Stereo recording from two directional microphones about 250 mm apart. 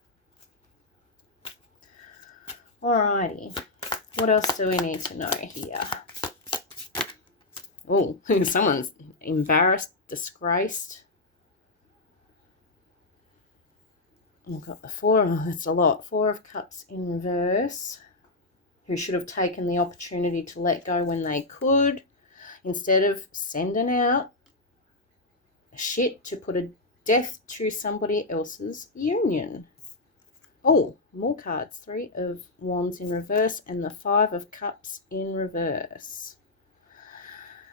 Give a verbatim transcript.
Alrighty. What else do we need to know here? Oh, someone's embarrassed, disgraced. We've got the four. Oh, that's a lot. Four of Cups in reverse. Who should have taken the opportunity to let go when they could, instead of sending out shit to put a death to somebody else's union. Oh, more cards. Three of Wands in reverse and the Five of Cups in reverse.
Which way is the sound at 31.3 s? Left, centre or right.
Left.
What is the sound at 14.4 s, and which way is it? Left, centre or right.
Speech, left.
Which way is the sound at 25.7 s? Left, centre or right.
Left.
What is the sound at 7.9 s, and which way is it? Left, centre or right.
Speech, left.